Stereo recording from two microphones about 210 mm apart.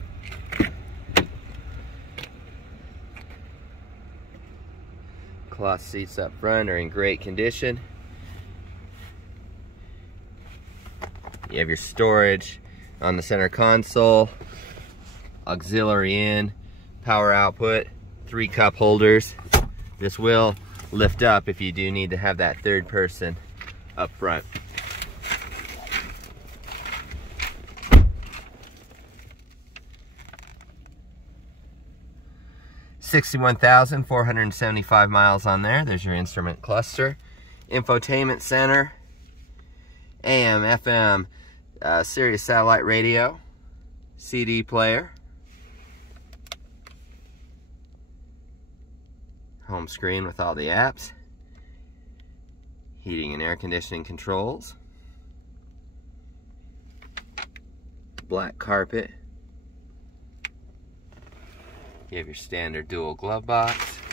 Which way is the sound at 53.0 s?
10° left (ahead or behind).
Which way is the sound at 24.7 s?
55° left (ahead or behind).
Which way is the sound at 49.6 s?
15° left (ahead or behind).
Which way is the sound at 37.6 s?
10° left (ahead or behind).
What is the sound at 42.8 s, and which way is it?
Speech, 20° left (ahead or behind).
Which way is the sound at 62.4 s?
5° left (ahead or behind).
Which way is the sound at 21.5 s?
5° left (ahead or behind).